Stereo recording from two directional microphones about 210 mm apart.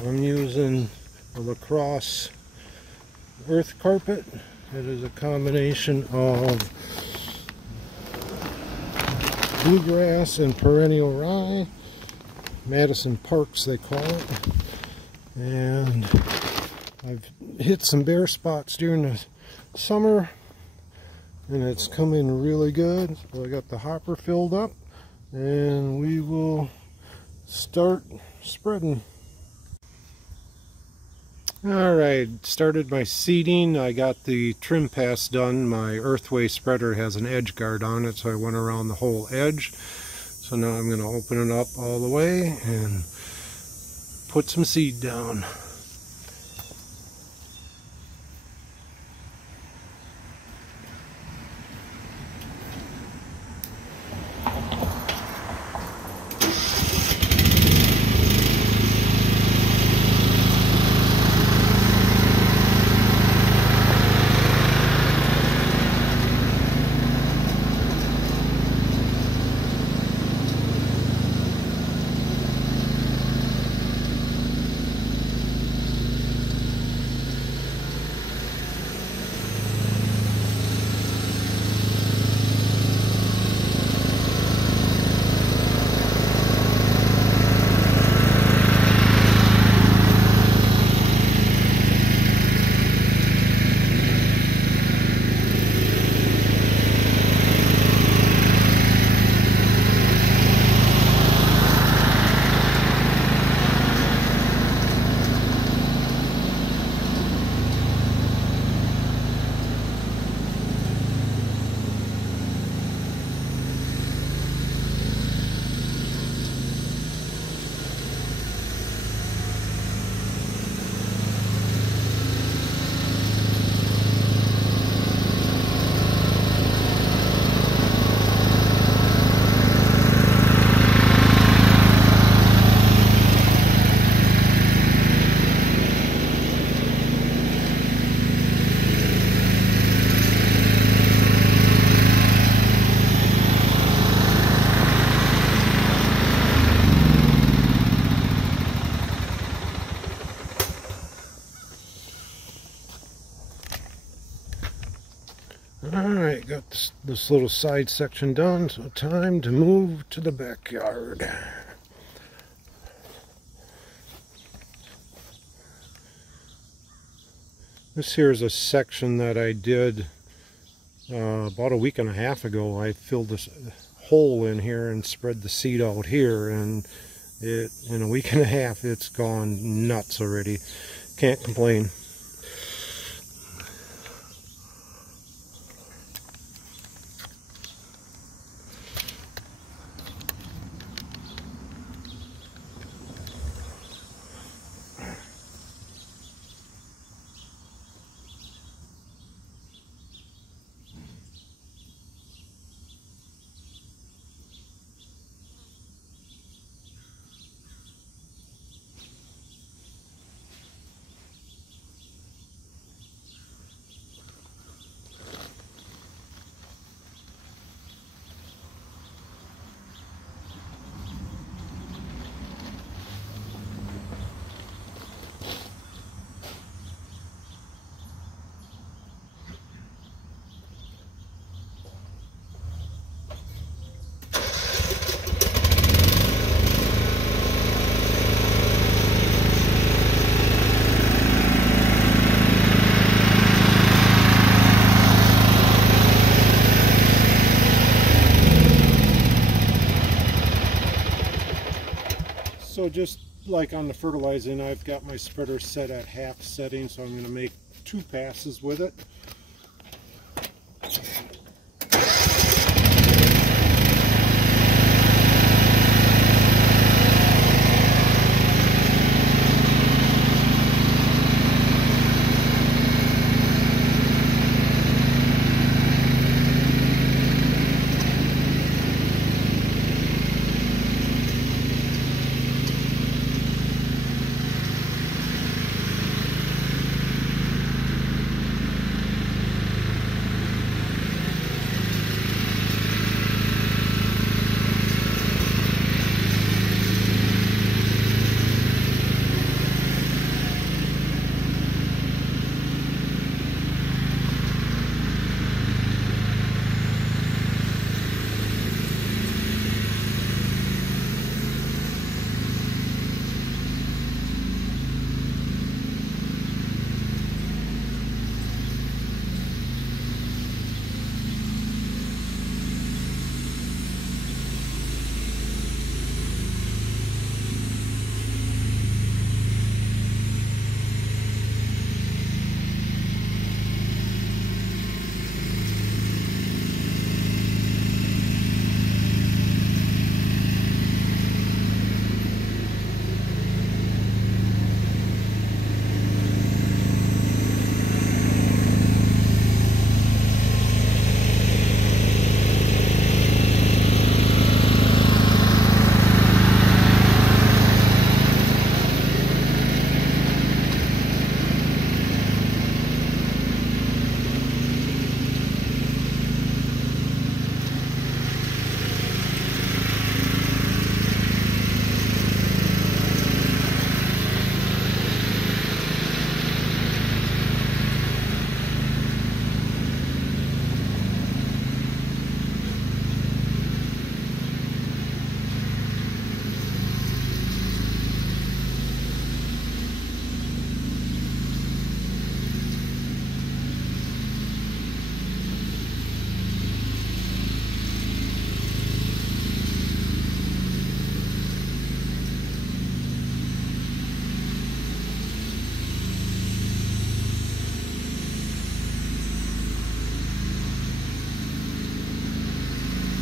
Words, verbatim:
I'm using a LaCrosse earth carpet. It is a combination of bluegrass and perennial rye, Madison Parks they call it, and I've hit some bare spots during the summer and it's come in really good. So I got the hopper filled up and we will start spreading. Alright, started my seeding. I got the trim pass done. My Earthway spreader has an edge guard on it, so I went around the whole edge. So now I'm going to open it up all the way and put some seed down. Alright, got this, this little side section done, so time to move to the backyard. This here is a section that I did uh, about a week and a half ago. I filled this hole in here and spread the seed out here, and it in a week and a half it's gone nuts already. Can't complain. So just like on the fertilizing, I've got my spreader set at half setting, so I'm going to make two passes with it.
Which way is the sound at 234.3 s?
30° left (ahead or behind).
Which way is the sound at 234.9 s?
30° left (ahead or behind).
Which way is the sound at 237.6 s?
30° left (ahead or behind).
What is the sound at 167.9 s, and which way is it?
Speech, centre (ahead or behind).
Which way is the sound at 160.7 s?
5° left (ahead or behind).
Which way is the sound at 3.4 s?
Centre (ahead or behind).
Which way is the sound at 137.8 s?
45° right (ahead or behind).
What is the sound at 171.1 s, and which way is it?
Speech, centre (ahead or behind).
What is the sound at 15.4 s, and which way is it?
Speech, 35° left (ahead or behind).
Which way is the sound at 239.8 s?
15° left (ahead or behind).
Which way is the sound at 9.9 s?
40° left (ahead or behind).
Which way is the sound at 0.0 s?
Centre (ahead or behind).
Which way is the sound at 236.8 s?
15° left (ahead or behind).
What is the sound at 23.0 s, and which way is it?
Speech, 15° left (ahead or behind).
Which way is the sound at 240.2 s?
15° left (ahead or behind).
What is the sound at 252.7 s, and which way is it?
Speech, 35° right (ahead or behind).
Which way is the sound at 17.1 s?
30° left (ahead or behind).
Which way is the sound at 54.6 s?
30° right (ahead or behind).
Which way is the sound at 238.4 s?
30° left (ahead or behind).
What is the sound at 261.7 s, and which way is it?
Engine starting, 45° right (ahead or behind).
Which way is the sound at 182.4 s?
Centre (ahead or behind).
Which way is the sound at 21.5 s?
15° left (ahead or behind).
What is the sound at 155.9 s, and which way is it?
Speech, 5° left (ahead or behind).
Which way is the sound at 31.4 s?
5° right (ahead or behind).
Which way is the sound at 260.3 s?
40° right (ahead or behind).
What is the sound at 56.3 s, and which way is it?
Vehicle, 30° right (ahead or behind).